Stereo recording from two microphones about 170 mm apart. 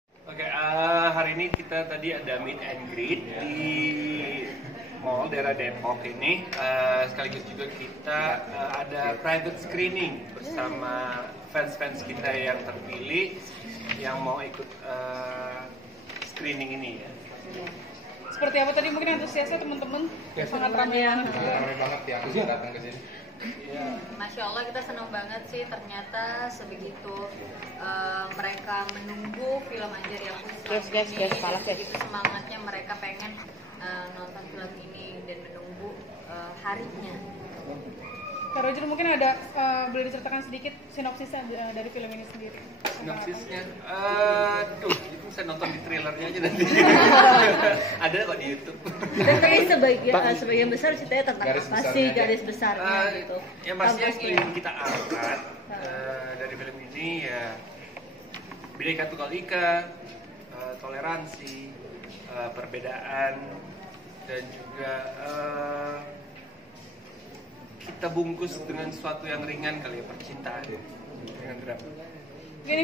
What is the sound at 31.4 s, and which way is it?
Speech, 10° left (ahead or behind).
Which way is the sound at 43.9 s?
Centre (ahead or behind).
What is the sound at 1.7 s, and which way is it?
A man's voice, 15° right (ahead or behind).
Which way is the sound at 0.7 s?
15° right (ahead or behind).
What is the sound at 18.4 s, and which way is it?
A woman's voice, 40° left (ahead or behind).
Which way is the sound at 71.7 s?
Centre (ahead or behind).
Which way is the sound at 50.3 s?
70° left (ahead or behind).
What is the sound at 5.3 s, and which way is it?
A man's voice, centre (ahead or behind).